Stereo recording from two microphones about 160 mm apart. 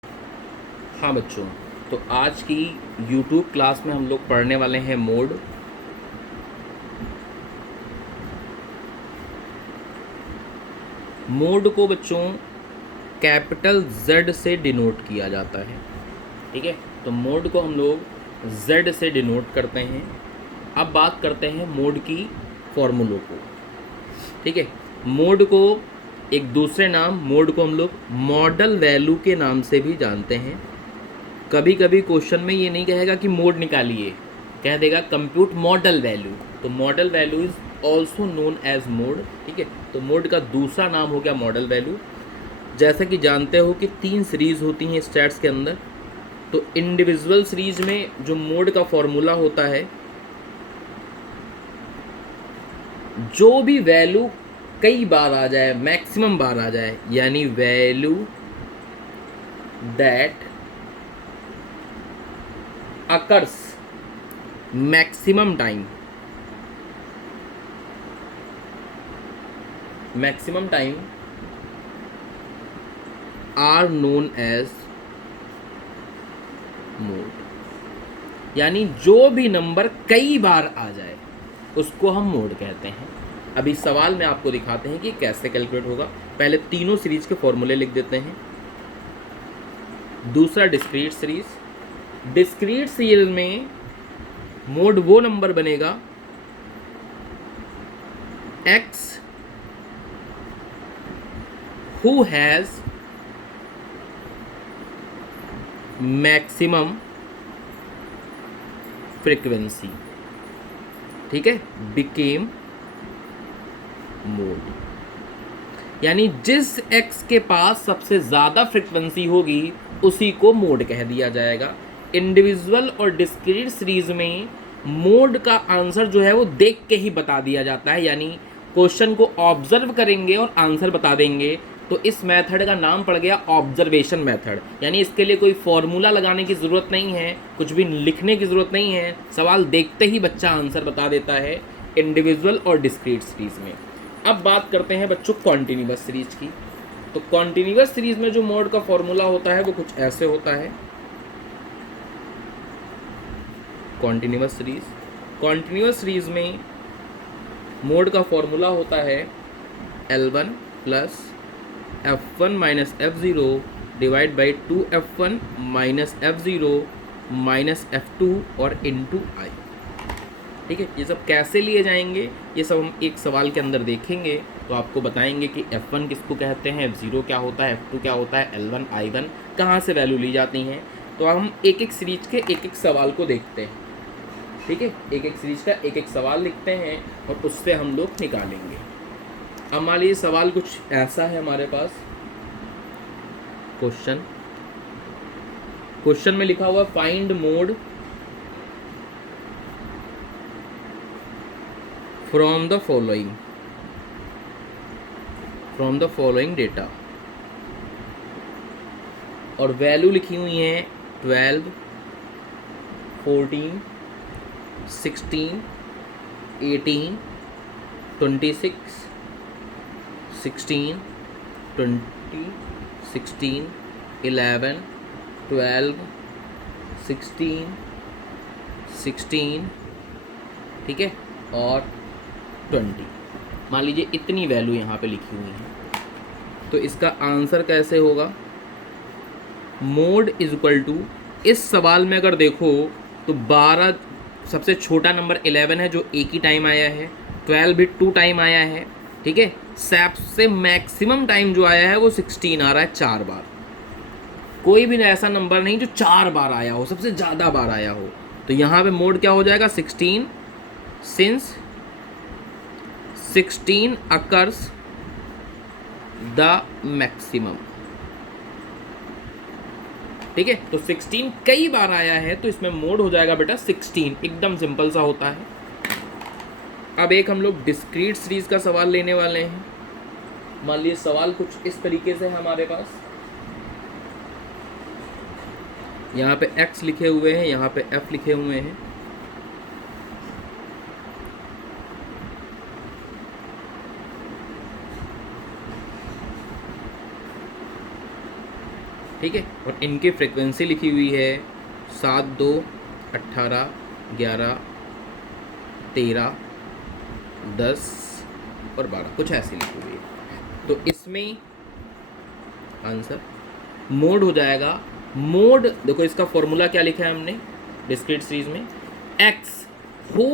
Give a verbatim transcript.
हाँ बच्चों, तो आज की यूट्यूब क्लास में हम लोग पढ़ने वाले हैं मोड। मोड को बच्चों कैपिटल Z से डिनोट किया जाता है, ठीक है। तो मोड को हम लोग Z से डिनोट करते हैं। अब बात करते हैं मोड की फॉर्मूलों को, ठीक है। मोड को एक दूसरे नाम मोड को हम लोग मॉडल वैल्यू के नाम से भी जानते हैं। कभी कभी क्वेश्चन में ये नहीं कहेगा कि मोड निकालिए, कह देगा कंप्यूट मॉडल वैल्यू। तो model value is also known as mode, ठीक है। तो मोड का दूसरा नाम हो गया मॉडल वैल्यू। जैसा कि जानते हो कि तीन सीरीज़ होती हैं स्टैट्स के अंदर। तो इंडिविजुअल सीरीज में जो मोड का फॉर्मूला होता है, जो भी वैल्यू कई बार आ जाए, मैक्सिमम बार आ जाए, यानी value that occurs maximum time maximum time are known as mode. यानी जो भी नंबर कई बार आ जाए उसको हम मोड कहते हैं। अभी सवाल में आपको दिखाते हैं कि कैसे कैलकुलेट होगा। पहले तीनों सीरीज के फॉर्मूले लिख देते हैं। दूसरा डिस्क्रीट सीरीज। डिस्क्रीट सीरीज में मोड वो नंबर बनेगा x who has maximum frequency, ठीक है, बिकेम मोड। यानी जिस x के पास सबसे ज़्यादा फ्रीक्वेंसी होगी उसी को मोड कह दिया जाएगा। इंडिविजुअल और डिस्क्रीट सीरीज में मोड का आंसर जो है वो देख के ही बता दिया जाता है, यानी क्वेश्चन को ऑब्जर्व करेंगे और आंसर बता देंगे। तो इस मेथड का नाम पड़ गया ऑब्जर्वेशन मेथड। यानी इसके लिए कोई फॉर्मूला लगाने की ज़रूरत नहीं है, कुछ भी लिखने की ज़रूरत नहीं है, सवाल देखते ही बच्चा आंसर बता देता है इंडिविजुअल और डिस्क्रीट सीरीज में। अब बात करते हैं बच्चों कॉन्टिन्यूअस सीरीज की। तो कॉन्टिन्यूअस सीरीज में जो मोड का फॉर्मूला होता है वो कुछ ऐसे होता है। कॉन्टिन्यूअस सीरीज कॉन्टिन्यूअस सीरीज में मोड का फॉर्मूला होता है L one plus F one minus F zero divide by two F one minus F zero minus F two और इनटू आई। ठीक है, ये सब कैसे लिए जाएंगे ये सब हम एक सवाल के अंदर देखेंगे, तो आपको बताएंगे कि एफ वन किसको कहते हैं, एफ ज़ीरो क्या होता है, एफ टू क्या होता है, एल वन आई वन कहाँ से वैल्यू ली जाती हैं। तो हम एक एक सीरीज के एक एक सवाल को देखते हैं। ठीक है, एक एक सीरीज का एक एक सवाल लिखते हैं और उससे हम लोग निकालेंगे। अब मान लीजिए सवाल कुछ ऐसा है हमारे पास, क्वेश्चन क्वेश्चन में लिखा हुआ find mode from the following from the following data, और वैल्यू लिखी हुई है twelve, fourteen, sixteen, eighteen, twenty six, sixteen, twenty, sixteen, eleven, twelve, sixteen, sixteen, ठीक है, और ट्वेंटी। मान लीजिए इतनी वैल्यू यहाँ पे लिखी हुई है, तो इसका आंसर कैसे होगा, मोड इज इक्वल टू, इस सवाल में अगर देखो तो बारह, सबसे छोटा नंबर इलेवन है जो एक ही टाइम आया है, ट्वेल्व भी टू टाइम आया है, ठीक है, सबसे मैक्सिमम टाइम जो आया है वो सिक्सटीन आ रहा है, चार बार। कोई भी ऐसा नंबर नहीं जो चार बार आया हो, सबसे ज़्यादा बार आया हो। तो यहाँ पे मोड क्या हो जाएगा, sixteen, since sixteen occurs the maximum. ठीक है, तो सिक्सटीन कई बार आया है तो इसमें मोड हो जाएगा बेटा सिक्सटीन, एकदम सिंपल सा होता है। अब एक हम लोग डिस्क्रीट सीरीज का सवाल लेने वाले हैं। मान लीजिए सवाल कुछ इस तरीके से है हमारे पास, यहाँ पे x लिखे हुए हैं, यहाँ पे f लिखे हुए हैं। ठीक है, और इनकी फ्रीक्वेंसी लिखी हुई है सात, दो, अट्ठारह, ग्यारह, तेरह, दस और बारह, कुछ ऐसी लिखी हुई है। तो इसमें आंसर मोड हो जाएगा, मोड देखो इसका फॉर्मूला क्या लिखा है हमने डिस्क्रीट सीरीज में, x हो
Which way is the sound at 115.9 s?
60° left (ahead or behind).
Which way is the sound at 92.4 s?
90° left.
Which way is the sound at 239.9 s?
90° left.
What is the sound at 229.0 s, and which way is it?
Speech, 65° left (ahead or behind).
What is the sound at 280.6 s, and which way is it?
Speech, 90° left.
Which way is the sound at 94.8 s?
65° left (ahead or behind).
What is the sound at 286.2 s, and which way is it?
Speech, 90° left.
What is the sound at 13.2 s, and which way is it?
Speech, 70° left (ahead or behind).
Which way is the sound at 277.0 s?
90° left.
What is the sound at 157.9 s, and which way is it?
Speech, 75° left (ahead or behind).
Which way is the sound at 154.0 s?
85° left.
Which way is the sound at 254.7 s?
60° left (ahead or behind).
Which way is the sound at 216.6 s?
85° left.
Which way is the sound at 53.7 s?
90° left.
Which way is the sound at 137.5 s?
50° left (ahead or behind).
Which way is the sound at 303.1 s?
70° left (ahead or behind).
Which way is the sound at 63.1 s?
90° left.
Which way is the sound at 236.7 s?
90° left.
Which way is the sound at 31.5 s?
75° left (ahead or behind).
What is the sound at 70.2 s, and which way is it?
Speech, 90° left.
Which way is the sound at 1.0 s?
60° left (ahead or behind).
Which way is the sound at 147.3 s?
50° left (ahead or behind).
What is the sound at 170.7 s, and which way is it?
Speech, 65° left (ahead or behind).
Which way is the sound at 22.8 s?
70° left (ahead or behind).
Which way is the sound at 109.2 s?
65° left (ahead or behind).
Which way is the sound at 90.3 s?
80° left.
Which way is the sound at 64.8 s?
60° left (ahead or behind).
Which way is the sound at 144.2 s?
50° left (ahead or behind).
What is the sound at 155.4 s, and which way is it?
Speech, 75° left (ahead or behind).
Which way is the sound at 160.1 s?
65° left (ahead or behind).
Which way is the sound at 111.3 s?
65° left (ahead or behind).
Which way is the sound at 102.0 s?
60° left (ahead or behind).